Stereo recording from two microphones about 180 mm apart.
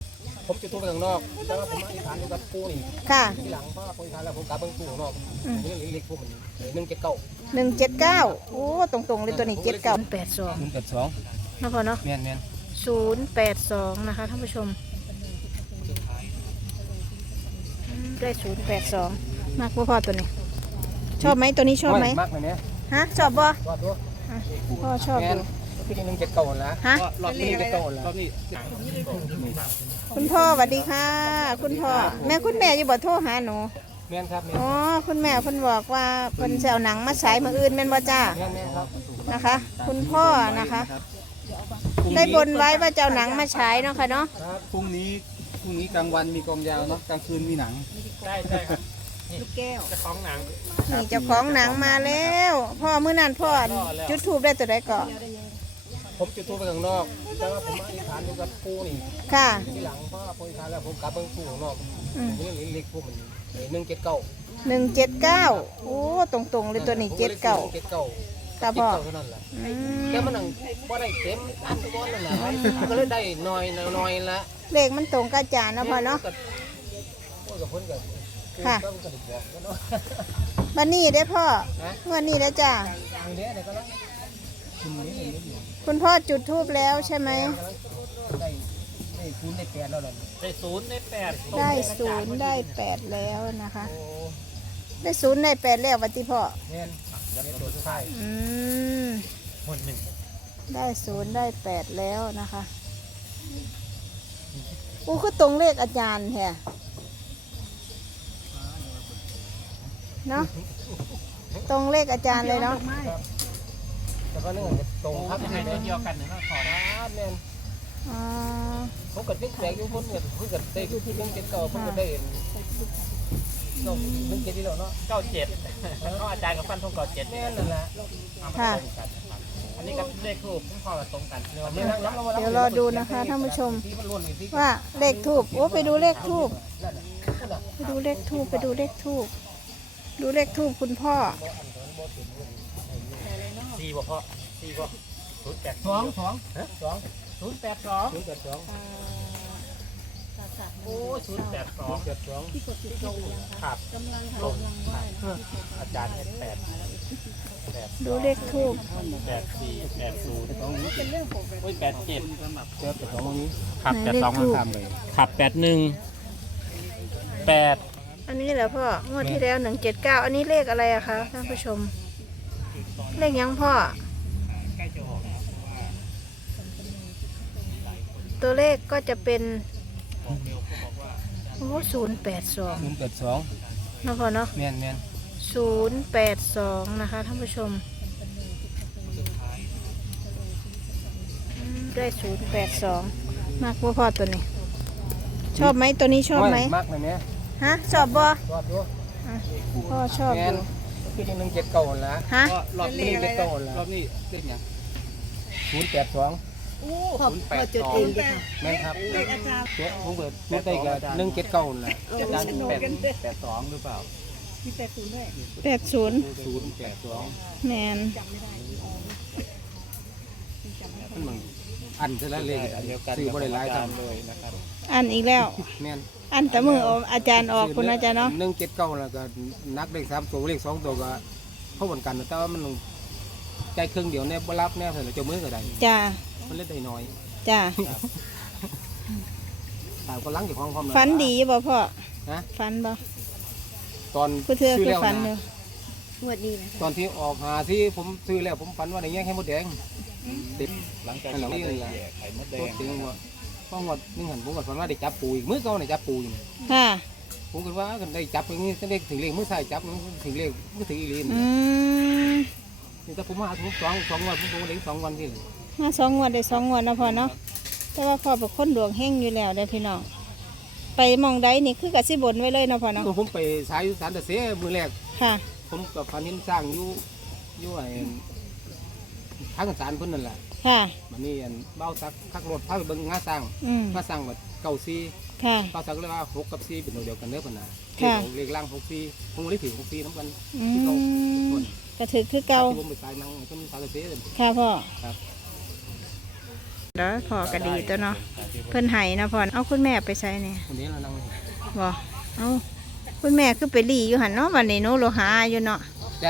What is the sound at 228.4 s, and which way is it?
Speech, 5° left (ahead or behind).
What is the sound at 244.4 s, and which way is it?
A woman's voice, 30° right (ahead or behind).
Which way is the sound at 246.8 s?
5° left (ahead or behind).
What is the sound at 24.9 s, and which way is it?
Speech, 15° right (ahead or behind).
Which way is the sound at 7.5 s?
15° right (ahead or behind).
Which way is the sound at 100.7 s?
20° right (ahead or behind).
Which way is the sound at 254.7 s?
Centre (ahead or behind).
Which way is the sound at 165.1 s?
50° left (ahead or behind).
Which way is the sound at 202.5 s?
35° right (ahead or behind).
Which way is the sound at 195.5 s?
25° right (ahead or behind).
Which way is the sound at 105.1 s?
20° right (ahead or behind).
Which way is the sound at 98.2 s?
15° right (ahead or behind).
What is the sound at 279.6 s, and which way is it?
Speech, 5° right (ahead or behind).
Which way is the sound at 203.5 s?
25° right (ahead or behind).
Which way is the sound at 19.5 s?
15° right (ahead or behind).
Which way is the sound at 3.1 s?
15° right (ahead or behind).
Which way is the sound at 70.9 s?
Centre (ahead or behind).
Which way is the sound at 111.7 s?
20° right (ahead or behind).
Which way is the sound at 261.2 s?
30° right (ahead or behind).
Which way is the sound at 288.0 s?
40° right (ahead or behind).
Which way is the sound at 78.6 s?
15° right (ahead or behind).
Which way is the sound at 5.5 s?
15° right (ahead or behind).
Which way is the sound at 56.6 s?
Centre (ahead or behind).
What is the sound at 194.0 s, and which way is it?
Speech, 15° right (ahead or behind).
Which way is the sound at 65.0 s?
15° right (ahead or behind).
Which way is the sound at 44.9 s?
75° left (ahead or behind).